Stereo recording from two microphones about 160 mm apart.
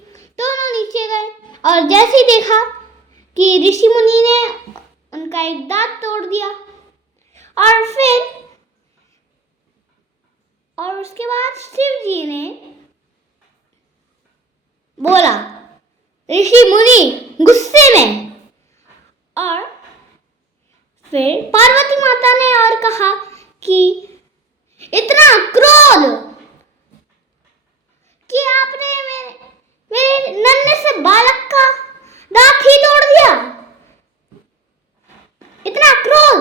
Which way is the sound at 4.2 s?
20° left (ahead or behind).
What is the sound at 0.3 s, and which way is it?
Child singing, 20° left (ahead or behind).